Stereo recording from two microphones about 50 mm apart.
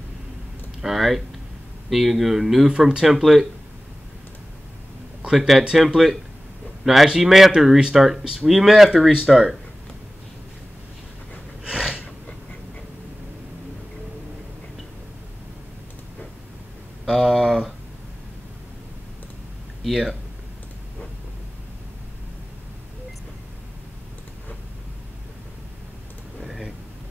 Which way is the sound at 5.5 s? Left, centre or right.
Centre.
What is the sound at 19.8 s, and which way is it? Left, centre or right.
Speech, centre.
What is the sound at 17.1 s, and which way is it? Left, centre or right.
Speech, centre.